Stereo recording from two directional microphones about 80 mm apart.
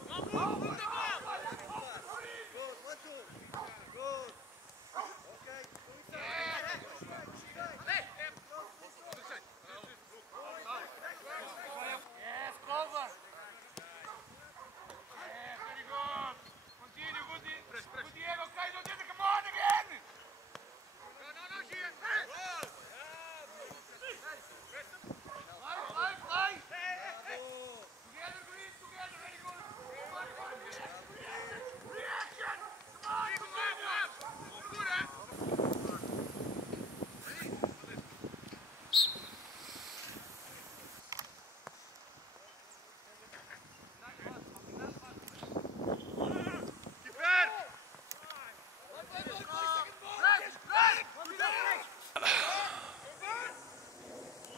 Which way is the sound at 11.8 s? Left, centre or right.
Right.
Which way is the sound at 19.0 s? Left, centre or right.
Right.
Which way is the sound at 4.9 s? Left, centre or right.
Right.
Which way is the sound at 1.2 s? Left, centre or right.
Right.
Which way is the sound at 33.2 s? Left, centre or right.
Centre.